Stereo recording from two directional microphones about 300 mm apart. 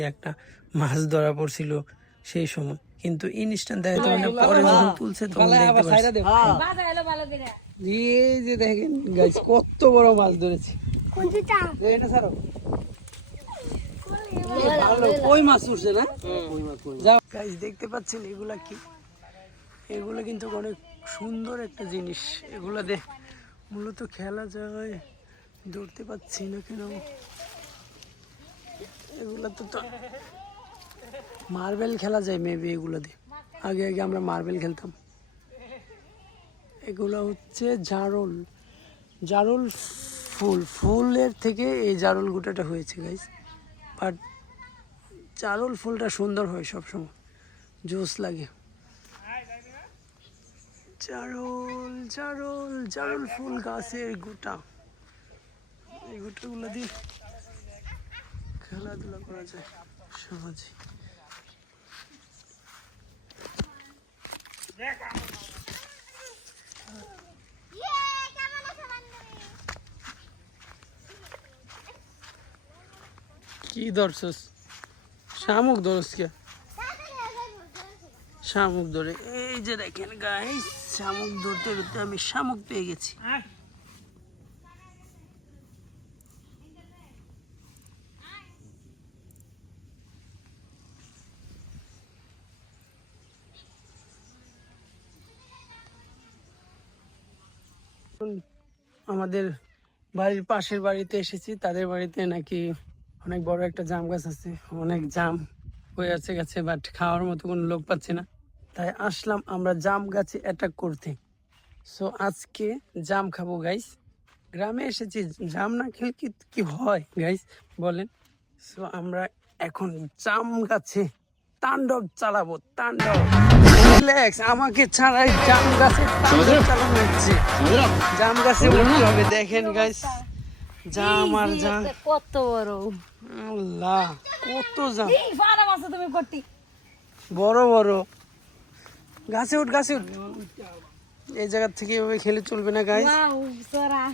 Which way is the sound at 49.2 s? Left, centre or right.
Left.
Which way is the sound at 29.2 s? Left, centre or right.
Centre.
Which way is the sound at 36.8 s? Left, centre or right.
Centre.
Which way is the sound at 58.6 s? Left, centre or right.
Centre.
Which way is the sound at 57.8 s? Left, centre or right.
Left.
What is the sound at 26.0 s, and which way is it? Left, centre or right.
Speech, centre.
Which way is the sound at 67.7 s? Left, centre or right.
Centre.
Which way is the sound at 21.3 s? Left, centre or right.
Centre.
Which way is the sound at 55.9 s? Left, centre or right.
Centre.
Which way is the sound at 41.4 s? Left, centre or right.
Centre.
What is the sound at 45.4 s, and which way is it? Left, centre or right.
Speech, centre.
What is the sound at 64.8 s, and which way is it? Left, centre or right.
Speech, centre.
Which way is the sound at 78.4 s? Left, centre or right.
Centre.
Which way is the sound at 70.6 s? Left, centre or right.
Centre.